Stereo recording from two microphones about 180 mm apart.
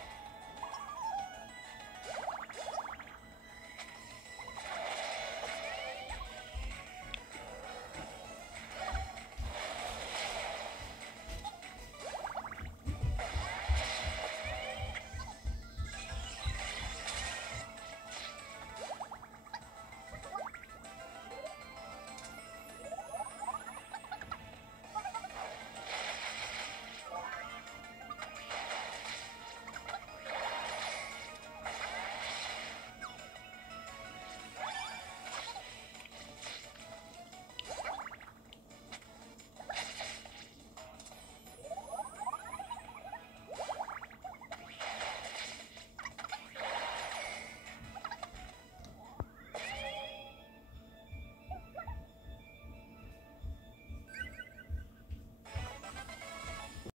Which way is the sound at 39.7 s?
50° right (ahead or behind).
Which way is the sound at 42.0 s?
50° right (ahead or behind).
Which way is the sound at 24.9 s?
50° right (ahead or behind).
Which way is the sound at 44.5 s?
50° right (ahead or behind).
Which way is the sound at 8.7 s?
50° right (ahead or behind).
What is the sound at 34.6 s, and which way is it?
Music, 50° right (ahead or behind).